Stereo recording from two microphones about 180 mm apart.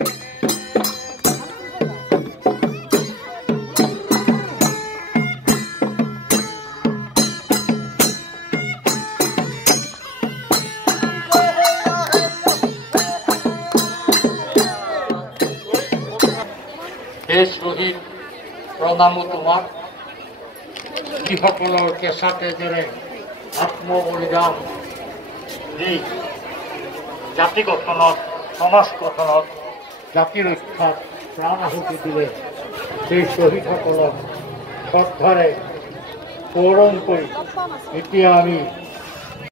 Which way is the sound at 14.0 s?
45° left (ahead or behind).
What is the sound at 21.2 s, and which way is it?
Speech, 55° left (ahead or behind).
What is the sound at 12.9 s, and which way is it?
Music, 10° left (ahead or behind).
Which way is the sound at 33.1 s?
65° left (ahead or behind).